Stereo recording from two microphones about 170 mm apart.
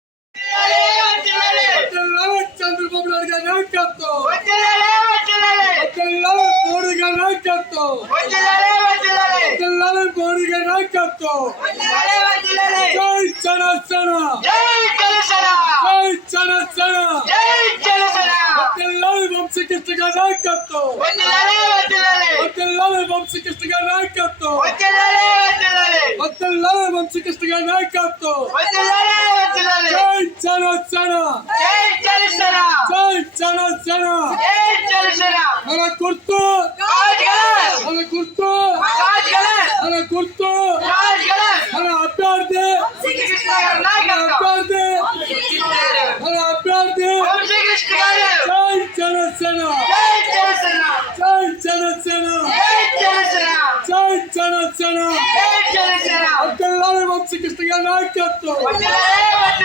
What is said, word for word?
చంద్రబాబు నాయుడు గారి నాయకత్వం, మోడీ గారి నాయకత్వం, మోడీ గారి నాయకత్వం. జై జనసేన, జై జనసేన, వంశీకృష్ణ గారి నాయకత్వం, వంశీకృష్ణ గారి నాయకత్వం, వంశీకృష్ణ గారి నాయకత్వం. జై జనసేన, జై జనసేన. మన గుర్తు, మన గుర్తు, మన గుర్తు, మన అభ్యర్థి, మన అభ్యర్థి, మన అభ్యర్థి. జై జనసేన, జై జనసేన, జై జనసేన. వంశీకృష్ణ గారి నాయకత్వం.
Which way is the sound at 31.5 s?
15° right (ahead or behind).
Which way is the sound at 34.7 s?
10° right (ahead or behind).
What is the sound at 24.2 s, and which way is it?
A man's voice, 15° right (ahead or behind).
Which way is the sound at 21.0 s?
Centre (ahead or behind).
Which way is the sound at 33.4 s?
35° right (ahead or behind).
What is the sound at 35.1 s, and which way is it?
A man's voice, 10° left (ahead or behind).